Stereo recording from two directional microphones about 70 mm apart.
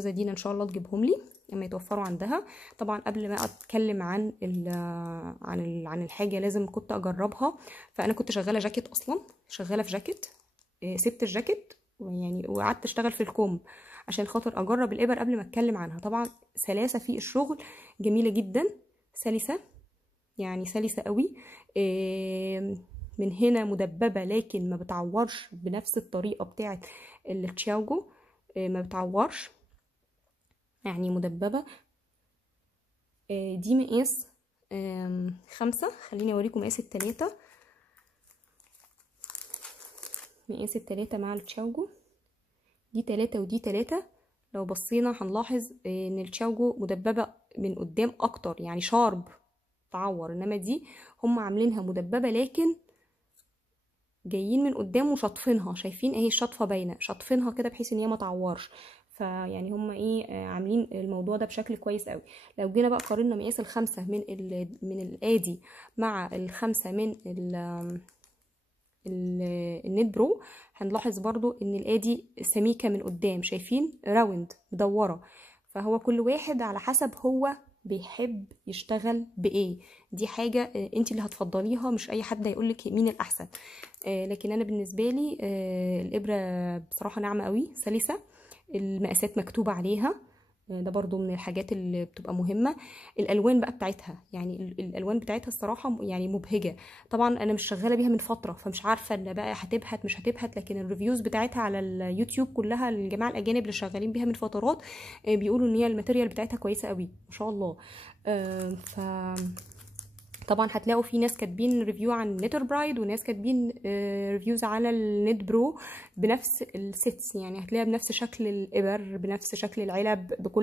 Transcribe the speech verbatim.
دي ان شاء الله تجيبهم لي لما يتوفروا عندها. طبعا قبل ما اتكلم عن عن عن الحاجه لازم كنت اجربها. فانا كنت شغاله جاكيت، اصلا شغاله في جاكيت، سبت الجاكيت يعني وقعدت اشتغل في الكم عشان خاطر اجرب الابر قبل ما اتكلم عنها. طبعا سلاسه في الشغل جميله جدا، سلسه يعني سلسه قوي، من هنا مدببه لكن ما بتعورش بنفس الطريقه بتاعه التشاوجو، ما بتعورش يعني مدببه. دي مقاس خمسة. خليني اوريكم مقاس التلاتة، مقاس التلاتة مع التشاوجو. دي تلاتة ودي تلاتة. لو بصينا هنلاحظ ان التشاوجو مدببه من قدام اكتر، يعني شارب تعور، انما دي هم عاملينها مدببه لكن جايين من قدام وشاطفينها، شايفين اهي الشطفه باينه، شاطفينها كده بحيث ان هي ما تعورش. فيعني هم ايه عاملين الموضوع ده بشكل كويس قوي. لو جينا بقى قارنا مقاس الخمسه من ال من الادي مع الخمسه من ال النت برو، هنلاحظ برضو ان الادي سميكه من قدام، شايفين راوند مدوره. فهو كل واحد على حسب هو بيحب يشتغل بايه، دي حاجه انت اللي هتفضليها، مش اي حد هيقولك مين الاحسن. آه لكن انا بالنسبه لي آه الابره بصراحه ناعمه قوي، سلسه، المقاسات مكتوبه عليها، آه ده برضو من الحاجات اللي بتبقى مهمه. الالوان بقى بتاعتها، يعني الالوان بتاعتها الصراحه يعني مبهجه. طبعا انا مش شغاله بيها من فتره فمش عارفه ان بقى هتبهت مش هتبهت، لكن الريفيوز بتاعتها على اليوتيوب كلها الجماعه الاجانب اللي شغالين بيها من فترات آه بيقولوا ان هي الماتيريال بتاعتها كويسه قوي ما شاء الله. آه ف طبعا هتلاقوا في ناس كاتبين ريفيو عن نيتر برايد وناس كاتبين آه ريفيوز على النت برو بنفس السيتس، يعني هتلاقيها بنفس شكل الابر، بنفس شكل العلب، بكل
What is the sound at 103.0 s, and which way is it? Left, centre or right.
Speech, centre.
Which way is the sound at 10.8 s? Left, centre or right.
Right.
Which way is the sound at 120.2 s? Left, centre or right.
Right.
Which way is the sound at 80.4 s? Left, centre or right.
Centre.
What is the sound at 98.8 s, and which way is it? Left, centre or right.
Speech, centre.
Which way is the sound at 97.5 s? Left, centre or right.
Right.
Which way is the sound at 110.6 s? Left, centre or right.
Right.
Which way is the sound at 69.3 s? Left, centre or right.
Right.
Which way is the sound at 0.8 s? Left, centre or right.
Left.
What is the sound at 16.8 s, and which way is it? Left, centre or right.
Speech, right.